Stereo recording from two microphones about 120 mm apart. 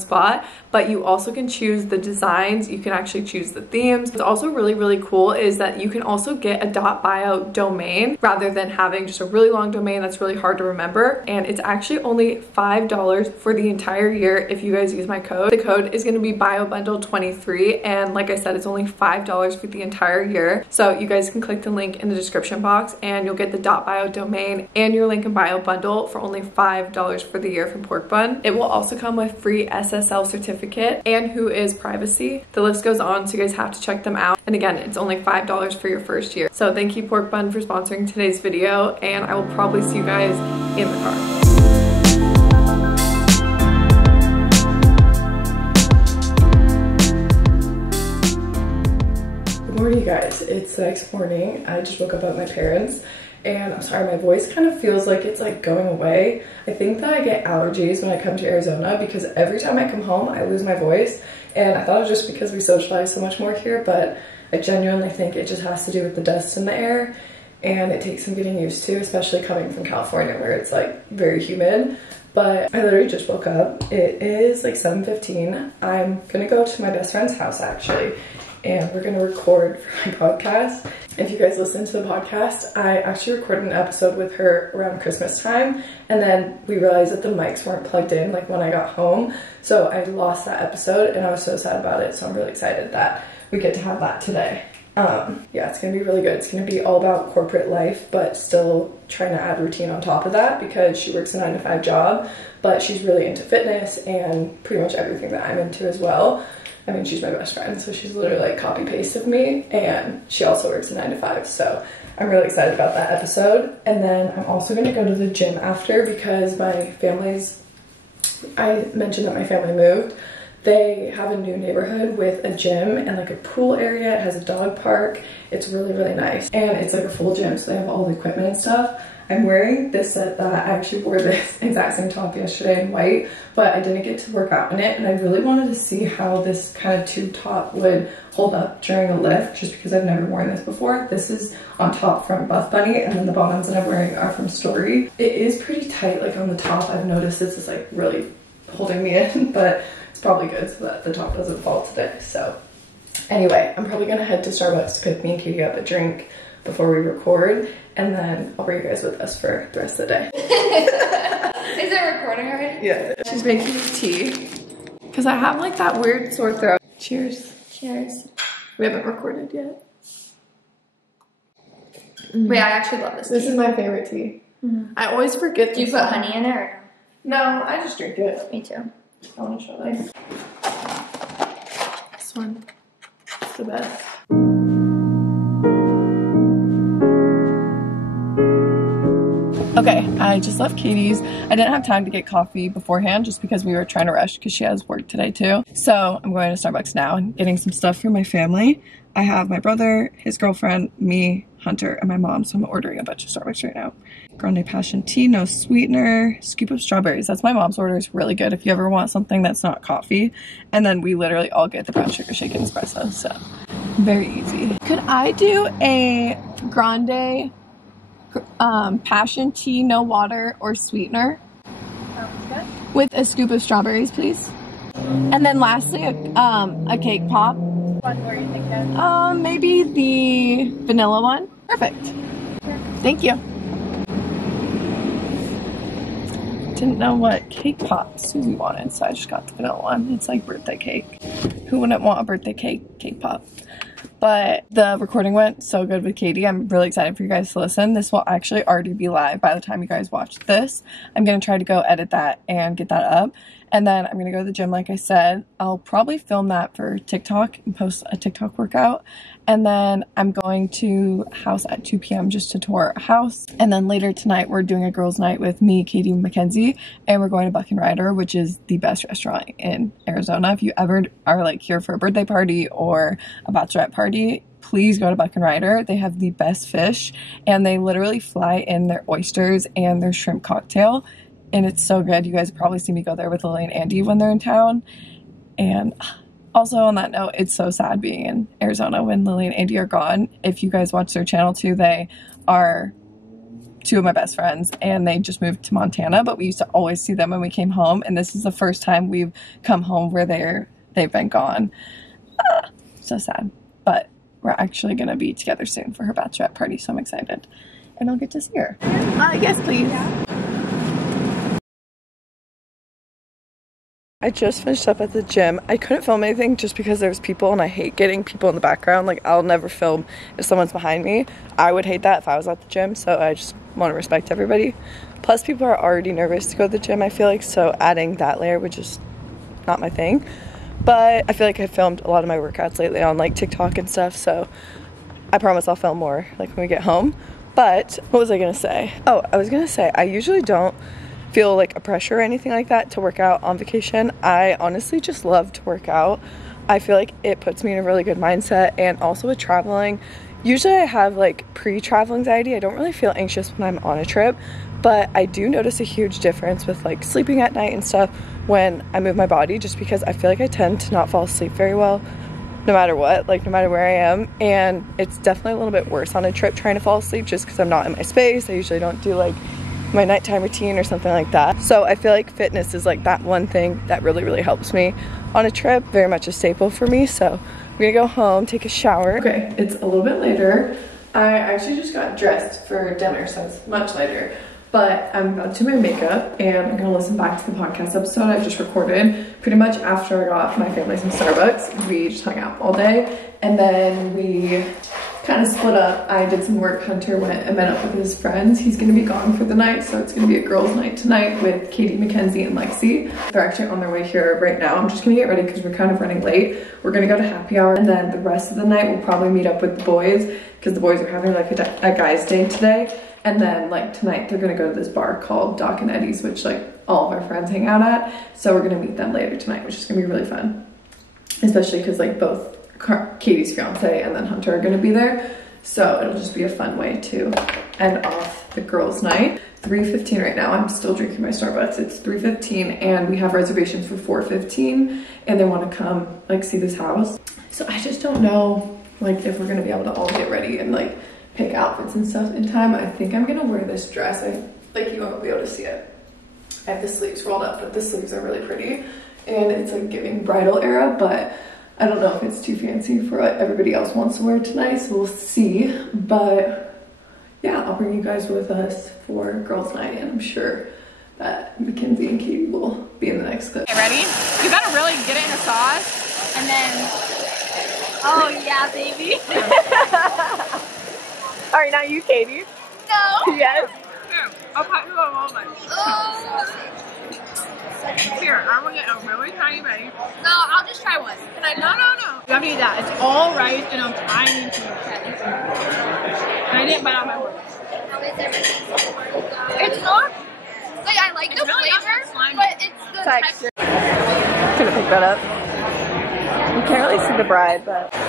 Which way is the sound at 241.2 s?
15° left (ahead or behind).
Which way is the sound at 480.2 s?
10° right (ahead or behind).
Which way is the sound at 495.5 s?
15° right (ahead or behind).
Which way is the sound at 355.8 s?
Centre (ahead or behind).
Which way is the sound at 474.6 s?
15° left (ahead or behind).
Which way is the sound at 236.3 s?
15° left (ahead or behind).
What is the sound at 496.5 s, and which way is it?
Speech, 15° right (ahead or behind).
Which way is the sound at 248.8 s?
15° left (ahead or behind).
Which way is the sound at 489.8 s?
10° right (ahead or behind).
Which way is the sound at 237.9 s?
15° left (ahead or behind).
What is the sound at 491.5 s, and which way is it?
Speech, 15° left (ahead or behind).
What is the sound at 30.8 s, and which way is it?
Speech, 10° left (ahead or behind).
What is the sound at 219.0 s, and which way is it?
Speech, 15° left (ahead or behind).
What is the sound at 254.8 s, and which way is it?
Speech, 15° right (ahead or behind).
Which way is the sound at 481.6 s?
15° left (ahead or behind).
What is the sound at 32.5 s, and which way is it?
A woman's voice, 5° right (ahead or behind).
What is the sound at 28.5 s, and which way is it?
Speech, 15° left (ahead or behind).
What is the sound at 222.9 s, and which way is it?
Speech, 15° left (ahead or behind).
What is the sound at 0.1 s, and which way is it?
Speech, 5° right (ahead or behind).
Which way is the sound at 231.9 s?
15° left (ahead or behind).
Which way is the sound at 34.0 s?
Centre (ahead or behind).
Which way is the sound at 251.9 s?
15° right (ahead or behind).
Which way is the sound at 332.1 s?
Centre (ahead or behind).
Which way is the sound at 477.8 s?
15° left (ahead or behind).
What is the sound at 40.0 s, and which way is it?
Music, centre (ahead or behind).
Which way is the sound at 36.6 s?
Centre (ahead or behind).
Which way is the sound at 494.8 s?
15° right (ahead or behind).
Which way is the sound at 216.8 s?
15° left (ahead or behind).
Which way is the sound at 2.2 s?
5° right (ahead or behind).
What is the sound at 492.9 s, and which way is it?
A woman's voice, 15° right (ahead or behind).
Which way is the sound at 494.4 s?
15° right (ahead or behind).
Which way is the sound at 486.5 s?
15° left (ahead or behind).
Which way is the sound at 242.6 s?
15° right (ahead or behind).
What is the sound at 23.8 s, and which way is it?
A woman's voice, centre (ahead or behind).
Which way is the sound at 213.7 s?
15° left (ahead or behind).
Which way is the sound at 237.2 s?
15° left (ahead or behind).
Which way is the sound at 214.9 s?
15° left (ahead or behind).